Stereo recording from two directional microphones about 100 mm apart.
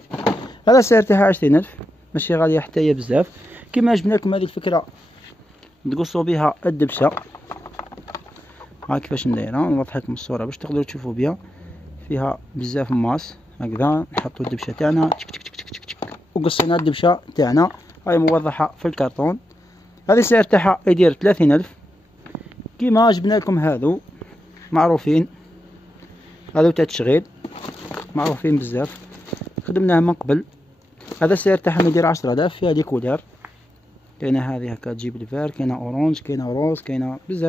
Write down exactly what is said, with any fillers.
هذا سعرتها عشرين ألف، ماشي غالية حتى هي بزاف. كما جبناكم هذه الفكرة تقصوا بها الدبشة، ها كيفاش دايره، نوضح لكم الصورة باش تقدروا تشوفوا بها. فيها بزاف ماس هكذا، نحطوا الدبشة تاعنا تك تك تك تك تك وقصينا الدبشة تاعنا، هاي موضحة في الكرتون. هذه السعر تاعها يدير ثلاثين ألف. كيما جبنا لكم هذو معروفين، هذو تاع التشغيل معروفين بزاف، خدمناه من قبل. هذا السعر تاعهم يدير عشرة آلاف. فيها دي كولار، كاينه هذه هكا تجيب الفار، كاينه اورانج، كاينه روز، كاينه بزاف.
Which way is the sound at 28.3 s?
20° left (ahead or behind).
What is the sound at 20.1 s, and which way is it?
Speech, 25° left (ahead or behind).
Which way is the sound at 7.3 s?
35° left (ahead or behind).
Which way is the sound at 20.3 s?
10° left (ahead or behind).